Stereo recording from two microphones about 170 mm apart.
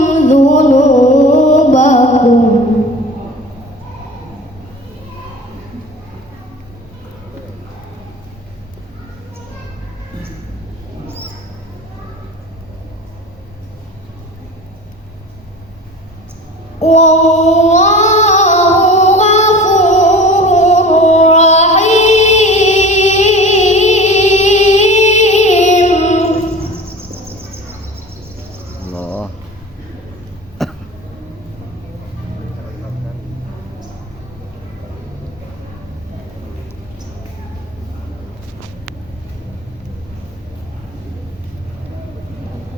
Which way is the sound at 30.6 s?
Centre (ahead or behind).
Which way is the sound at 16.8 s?
45° left (ahead or behind).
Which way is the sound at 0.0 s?
45° left (ahead or behind).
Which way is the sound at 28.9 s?
10° left (ahead or behind).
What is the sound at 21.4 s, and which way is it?
Music, 40° left (ahead or behind).